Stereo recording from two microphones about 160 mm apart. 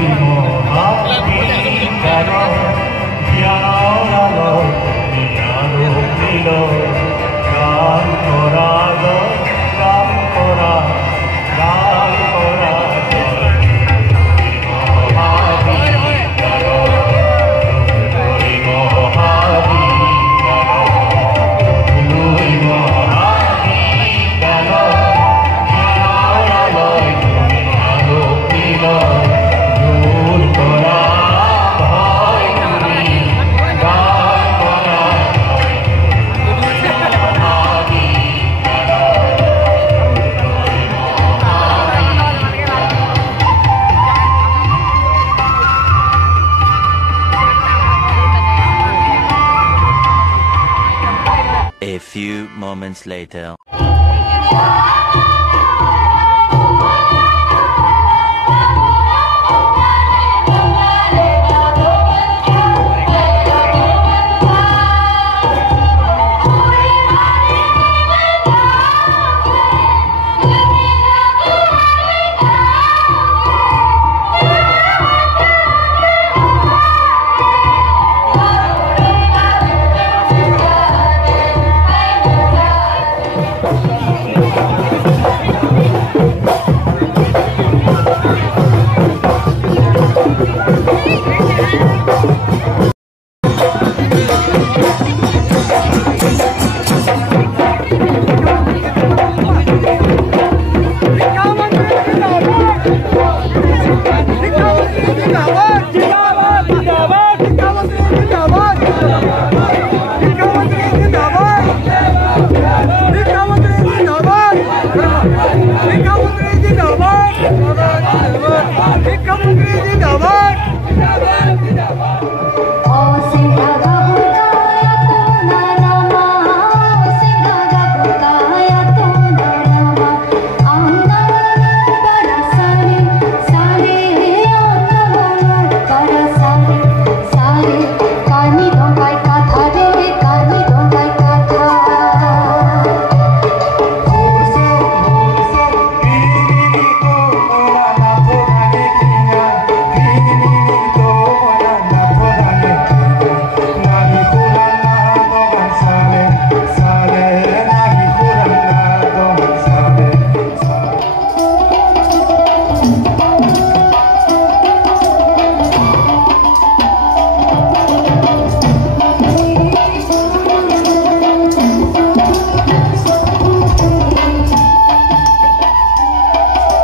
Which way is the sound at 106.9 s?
50° right (ahead or behind).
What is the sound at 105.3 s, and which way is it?
Music, centre (ahead or behind).